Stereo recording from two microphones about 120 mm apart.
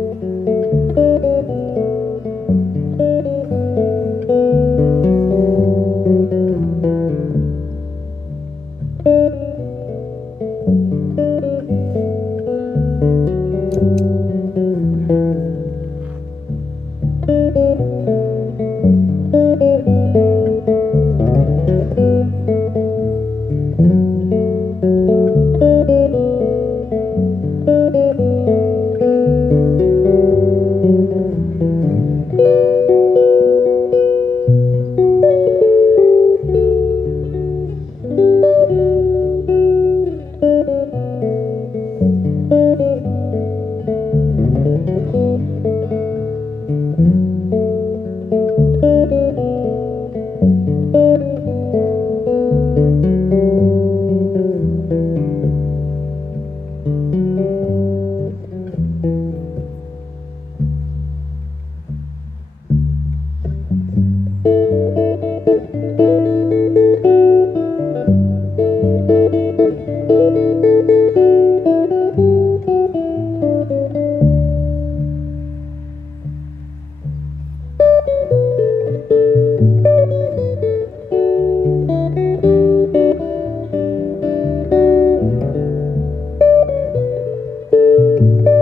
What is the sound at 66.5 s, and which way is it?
Music, 10° left (ahead or behind).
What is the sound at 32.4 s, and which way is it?
Music, 15° left (ahead or behind).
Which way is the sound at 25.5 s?
20° left (ahead or behind).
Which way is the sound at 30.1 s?
10° left (ahead or behind).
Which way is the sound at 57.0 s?
20° left (ahead or behind).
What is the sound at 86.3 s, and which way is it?
Music, 15° left (ahead or behind).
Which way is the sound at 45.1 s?
20° left (ahead or behind).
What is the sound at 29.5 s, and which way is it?
Music, centre (ahead or behind).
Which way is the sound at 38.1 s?
20° left (ahead or behind).